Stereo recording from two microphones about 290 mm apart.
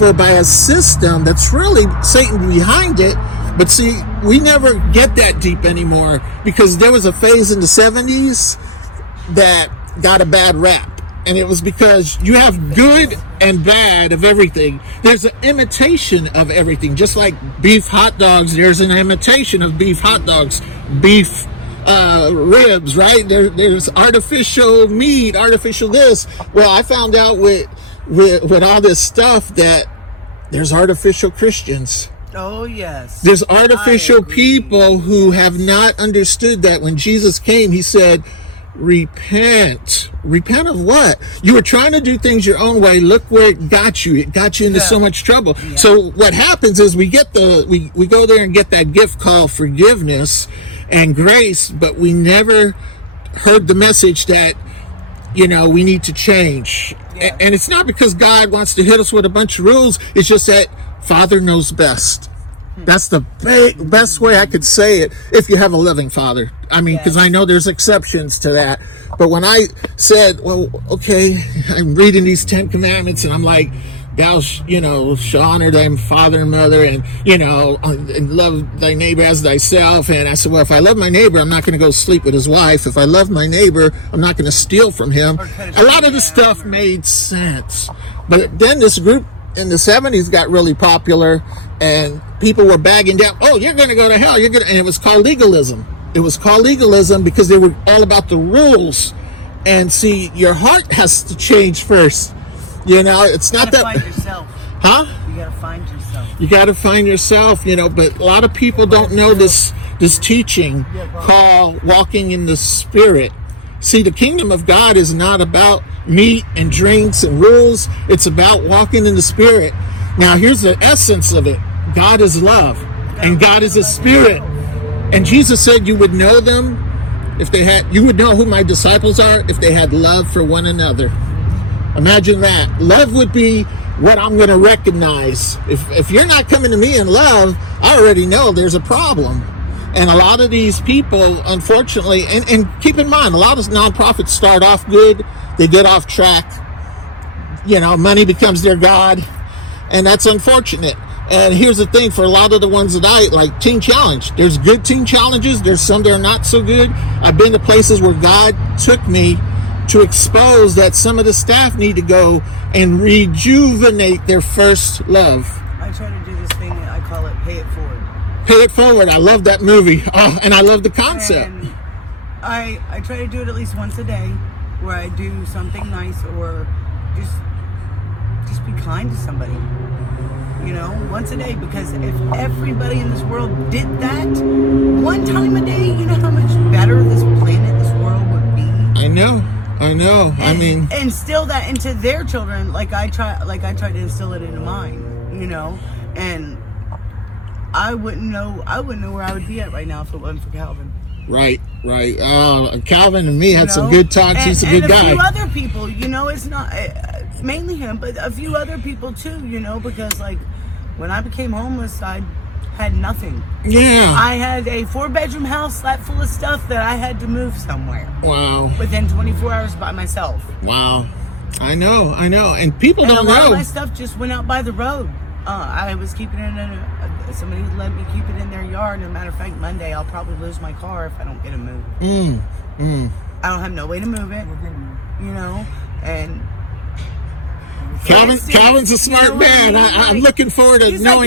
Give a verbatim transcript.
or by a system that's really Satan behind it. But see, we never get that deep anymore, because there was a phase in the seventies that got a bad rap. And it was because you have good and bad of everything. There's an imitation of everything. Just like beef hot dogs, there's an imitation of beef hot dogs. Beef uh, ribs, right? There, there's artificial meat, artificial this. Well, I found out with, with, with all this stuff that there's artificial Christians. Oh, yes. There's artificial people who have not understood that when Jesus came, he said, repent. Repent of what? You were trying to do things your own way. Look where it got you. It got you into yeah. so much trouble. Yeah. So what happens is we get the, we, we go there and get that gift called forgiveness and grace, but we never heard the message that, you know, we need to change. Yeah. And it's not because God wants to hit us with a bunch of rules. It's just that Father knows best. That's the big, best way I could say it, if you have a loving father. I mean, because yes. I know there's exceptions to that. But when I said, well, okay, I'm reading these Ten Commandments, and I'm like, thou, you know, shall honor thy father and mother, and, you know, and love thy neighbor as thyself. And I said, well, if I love my neighbor, I'm not going to go sleep with his wife. If I love my neighbor, I'm not going to steal from him. A lot of the stuff made sense. But then this group in the seventies got really popular, and people were bagging down, oh, you're going to go to hell. You're going to, and it was called legalism. It was called legalism because they were all about the rules. And see, your heart has to change first. You know, it's not that. You gotta find yourself. Huh? You gotta find yourself. You gotta find yourself, you know, but a lot of people don't know this, this teaching called walking in the Spirit. See, the kingdom of God is not about meat and drinks and rules. It's about walking in the Spirit. Now, here's the essence of it. God is love, and God is a spirit. And Jesus said you would know them if they had, you would know who my disciples are if they had love for one another. Imagine that. Love would be what I'm going to recognize. If, if you're not coming to me in love, I already know there's a problem. And a lot of these people, unfortunately, and, and keep in mind, a lot of nonprofits start off good. They get off track. You know, money becomes their God. And that's unfortunate. And here's the thing, for a lot of the ones that I, like Teen Challenge, there's good Teen Challenges. There's some that are not so good. I've been to places where God took me to expose that some of the staff need to go and rejuvenate their first love. I try to do this thing, I call it Pay It Forward. Pay It Forward. I love that movie. Oh, and I love the concept. And I, I try to do it at least once a day, where I do something nice, or just, just be kind to somebody. You know, once a day, because if everybody in this world did that one time a day, you know how much better this planet, this world would be. I know, I know. And, I mean, instill that into their children, like I try, like I try to instill it into mine. You know, and I wouldn't know, I wouldn't know where I would be at right now if it wasn't for Calvin. Right, right. Uh, Calvin and me had you know? some good talks. And, He's a good and guy. And a few other people, you know, it's not uh, mainly him, but a few other people too, you know, because like when I became homeless, I had nothing. Yeah. I had a four-bedroom house flat full of stuff that I had to move somewhere. Wow. Within twenty-four hours by myself. Wow. I know, I know. And people and don't know. A lot know. of my stuff just went out by the road. Uh, I was keeping it in a, a, somebody let me keep it in their yard. As a matter of fact, Monday I'll probably lose my car if I don't get it moved. Mm, mm. I don't have no way to move it, you know, and Calvin, Calvin's a smart you know man. I mean? I, I'm looking forward to He's knowing. Like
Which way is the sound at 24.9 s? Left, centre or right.
Left.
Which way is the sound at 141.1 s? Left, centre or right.
Left.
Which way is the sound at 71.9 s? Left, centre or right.
Left.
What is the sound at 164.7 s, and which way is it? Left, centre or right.
Speech, centre.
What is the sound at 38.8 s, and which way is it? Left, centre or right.
Speech, centre.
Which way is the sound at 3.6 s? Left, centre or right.
Left.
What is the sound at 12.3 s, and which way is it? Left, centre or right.
Speech, left.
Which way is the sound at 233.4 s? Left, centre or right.
Centre.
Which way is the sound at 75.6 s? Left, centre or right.
Left.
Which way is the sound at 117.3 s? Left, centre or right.
Left.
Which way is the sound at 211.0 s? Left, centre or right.
Centre.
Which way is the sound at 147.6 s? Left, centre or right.
Left.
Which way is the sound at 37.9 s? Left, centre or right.
Left.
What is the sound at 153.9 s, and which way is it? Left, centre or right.
Speech, left.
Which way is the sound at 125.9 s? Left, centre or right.
Left.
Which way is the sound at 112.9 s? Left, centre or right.
Left.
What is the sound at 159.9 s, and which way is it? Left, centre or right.
Speech, left.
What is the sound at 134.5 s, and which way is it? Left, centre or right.
Speech, left.